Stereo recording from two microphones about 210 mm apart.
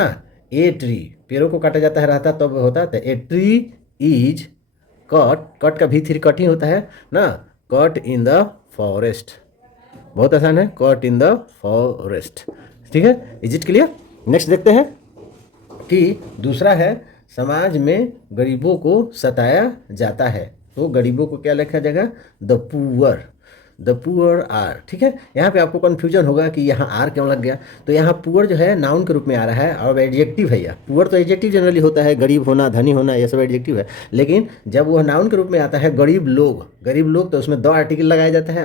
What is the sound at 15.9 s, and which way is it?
Speech, 55° left (ahead or behind).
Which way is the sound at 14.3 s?
35° left (ahead or behind).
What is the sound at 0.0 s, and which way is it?
Speech, 55° left (ahead or behind).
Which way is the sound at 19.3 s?
55° left (ahead or behind).